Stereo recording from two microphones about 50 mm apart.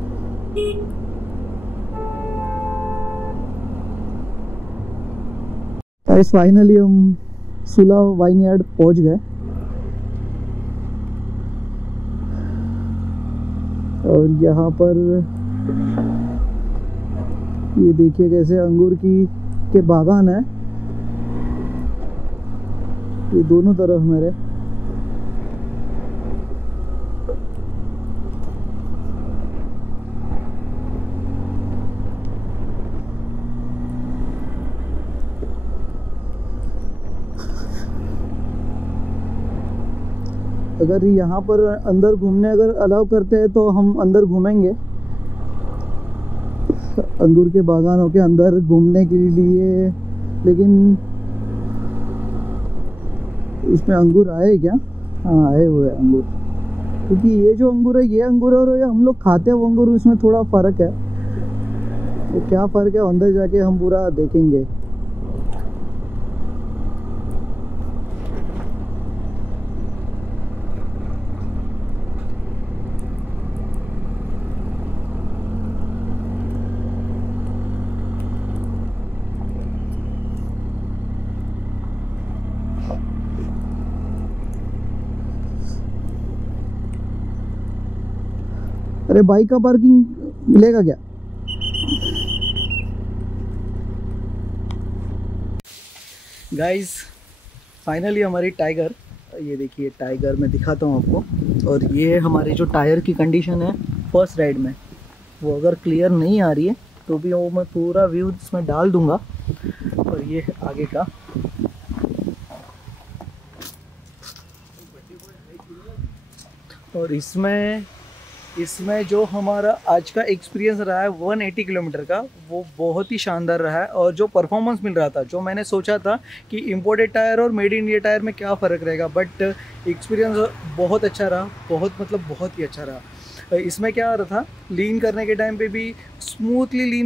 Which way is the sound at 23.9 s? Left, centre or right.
Right.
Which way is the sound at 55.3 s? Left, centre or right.
Right.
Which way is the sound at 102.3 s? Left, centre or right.
Left.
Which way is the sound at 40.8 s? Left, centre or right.
Right.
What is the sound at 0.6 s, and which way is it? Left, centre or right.
Speech, right.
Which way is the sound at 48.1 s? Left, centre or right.
Right.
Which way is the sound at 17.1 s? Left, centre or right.
Right.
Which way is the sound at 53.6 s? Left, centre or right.
Right.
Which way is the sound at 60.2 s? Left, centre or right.
Right.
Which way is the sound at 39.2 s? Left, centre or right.
Right.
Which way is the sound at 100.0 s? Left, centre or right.
Left.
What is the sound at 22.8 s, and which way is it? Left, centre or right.
Vehicle, right.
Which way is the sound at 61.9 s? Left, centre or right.
Right.